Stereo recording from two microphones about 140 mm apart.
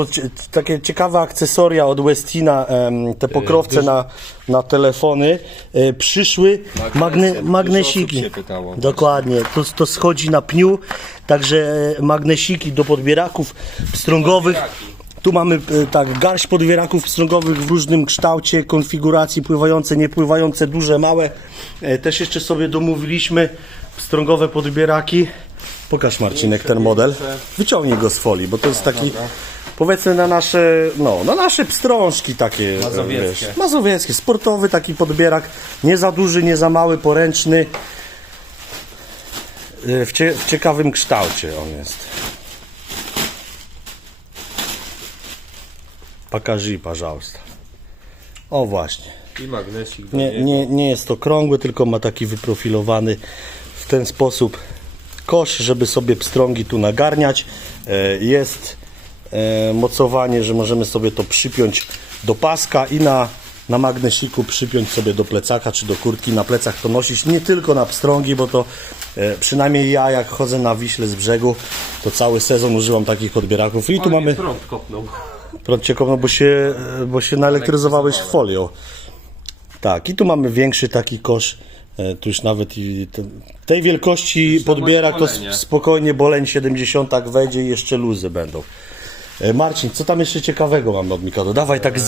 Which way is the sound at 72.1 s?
40° right (ahead or behind).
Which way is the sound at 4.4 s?
30° right (ahead or behind).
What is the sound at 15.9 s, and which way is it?
Speech, 40° right (ahead or behind).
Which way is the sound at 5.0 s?
60° right (ahead or behind).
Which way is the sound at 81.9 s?
50° right (ahead or behind).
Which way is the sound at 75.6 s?
15° right (ahead or behind).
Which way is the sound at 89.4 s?
35° right (ahead or behind).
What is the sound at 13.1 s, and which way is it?
Speech, centre (ahead or behind).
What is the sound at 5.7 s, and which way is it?
Speech, 35° right (ahead or behind).